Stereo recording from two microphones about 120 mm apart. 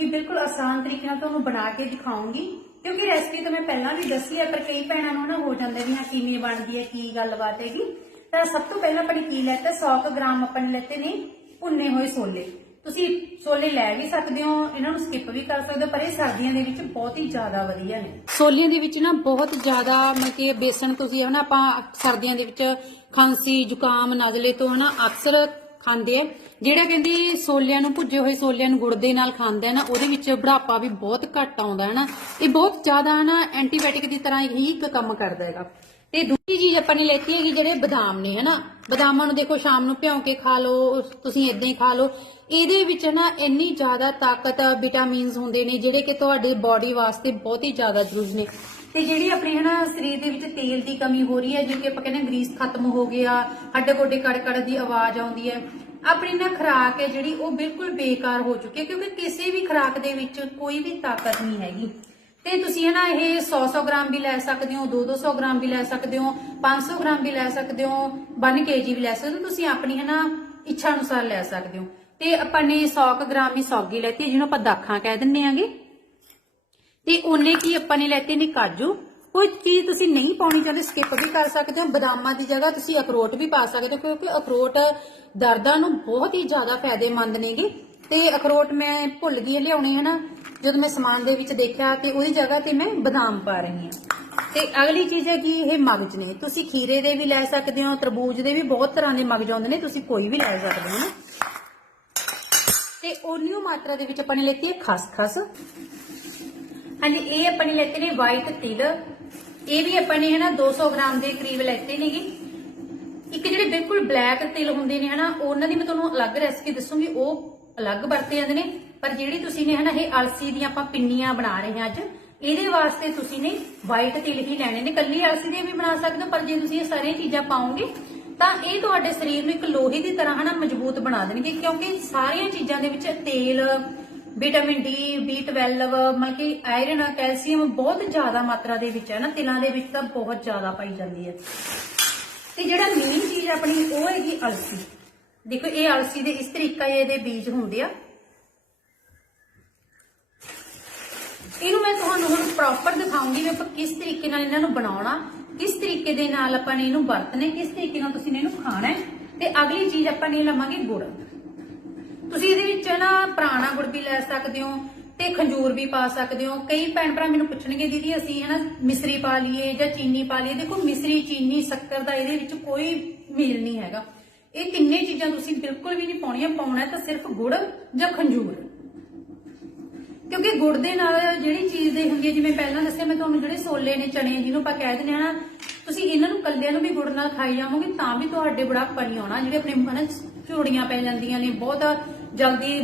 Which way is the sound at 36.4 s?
40° left (ahead or behind).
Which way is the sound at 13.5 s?
15° left (ahead or behind).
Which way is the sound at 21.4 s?
35° left (ahead or behind).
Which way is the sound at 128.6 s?
15° left (ahead or behind).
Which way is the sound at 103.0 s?
20° left (ahead or behind).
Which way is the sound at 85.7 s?
40° left (ahead or behind).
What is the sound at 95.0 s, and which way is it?
A woman's voice, 15° left (ahead or behind).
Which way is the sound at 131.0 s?
15° left (ahead or behind).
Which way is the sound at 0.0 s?
20° left (ahead or behind).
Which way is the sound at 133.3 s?
15° left (ahead or behind).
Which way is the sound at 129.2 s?
Centre (ahead or behind).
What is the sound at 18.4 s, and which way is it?
A woman's voice, 40° left (ahead or behind).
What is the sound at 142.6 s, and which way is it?
A woman's voice, 15° left (ahead or behind).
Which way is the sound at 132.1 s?
Centre (ahead or behind).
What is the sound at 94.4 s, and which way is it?
A woman's voice, centre (ahead or behind).